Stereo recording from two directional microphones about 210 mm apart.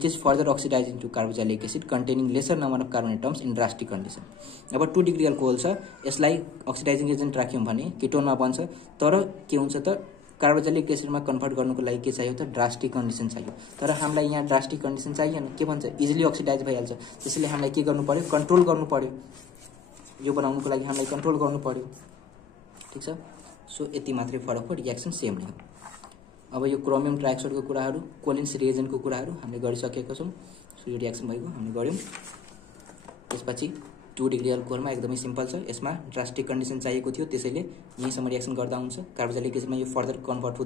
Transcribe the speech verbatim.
is further oxidized into carboxylic acid containing lesser number of carbon atoms in drastic condition. अब two degree alcohol छ, यसलाई oxidizing agent राख्यौं भने ketone मा बन्छ, तर के हुन्छ त कार्बोक्सिलिक एसिड मा कन्भर्ट गर्नुको लागि के चाहियो त ड्रास्टिक कन्डिसन चाहियो। तर हामीलाई यहाँ ड्रास्टिक कन्डिसन चाहिएन, के भन्छ इजिली अक्सिडाइज भइहाल्छ। त्यसैले हामीलाई के गर्नु पर्यो, कन्ट्रोल गर्नु पर्यो। यो बनाउनुको लागि हामीलाई कन्ट्रोल गर्नु पर्यो। ठीक छ, सो यति मात्रै फरक हो, रिएक्सन सेम नै हो। अब यो क्रोमियम ट्राइऑक्साइड को कुराहरु, कोलिन्स रिएजेन्ट को कुराहरु हामीले गरिसकेका छौं। सो यो रिएक्सन भएको हामीले गर्यौं। त्यसपछि टू डिग्री अल्कोहलमा एकदमै सिम्पल छ, यसमा ड्रास्टिक कन्डिसन चाहिएको थियो, त्यसैले यहीँसम्म रिएक्सन गर्दा हुन्छ। कार्बोक्सिलिक एसिडमा यो फर्दर कन्भर्ट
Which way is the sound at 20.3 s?
20° right (ahead or behind).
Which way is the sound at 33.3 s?
20° right (ahead or behind).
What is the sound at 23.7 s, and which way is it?
A man's voice, 25° right (ahead or behind).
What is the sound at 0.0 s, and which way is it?
A man's voice, 25° right (ahead or behind).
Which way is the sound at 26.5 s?
25° right (ahead or behind).